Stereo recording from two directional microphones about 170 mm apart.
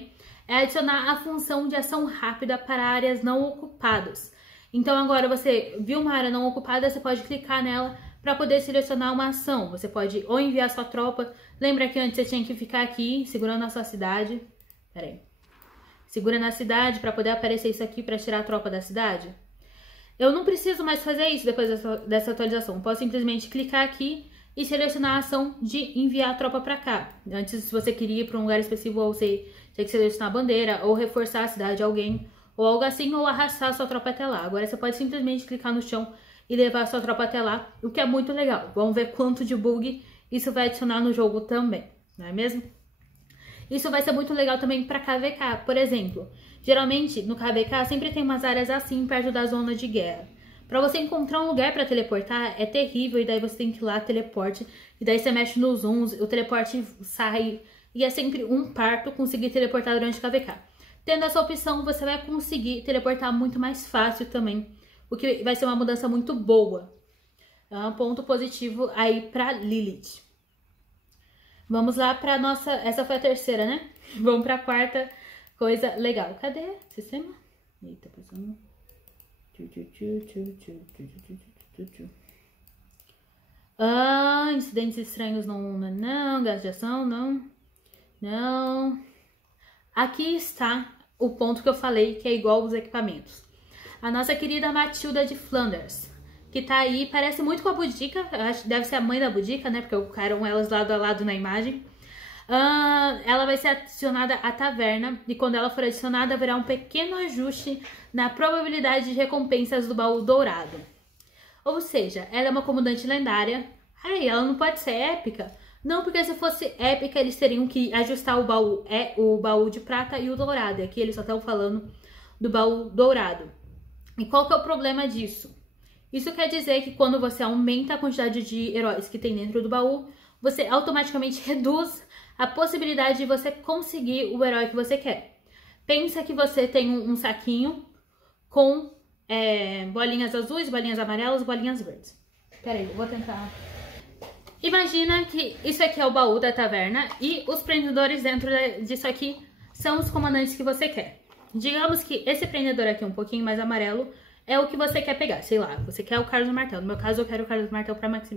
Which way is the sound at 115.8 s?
5° right (ahead or behind).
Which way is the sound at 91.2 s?
5° right (ahead or behind).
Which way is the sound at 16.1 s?
10° right (ahead or behind).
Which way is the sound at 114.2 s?
Centre (ahead or behind).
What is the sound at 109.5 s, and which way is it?
Speech, 5° right (ahead or behind).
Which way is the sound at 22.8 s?
5° right (ahead or behind).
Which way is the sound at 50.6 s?
5° right (ahead or behind).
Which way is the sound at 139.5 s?
Centre (ahead or behind).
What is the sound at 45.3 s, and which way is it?
A woman's voice, 5° right (ahead or behind).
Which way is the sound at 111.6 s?
5° right (ahead or behind).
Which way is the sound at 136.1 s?
5° right (ahead or behind).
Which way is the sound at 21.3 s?
5° right (ahead or behind).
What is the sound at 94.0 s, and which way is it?
A woman's voice, 10° right (ahead or behind).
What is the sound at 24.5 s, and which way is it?
A woman's voice, 5° right (ahead or behind).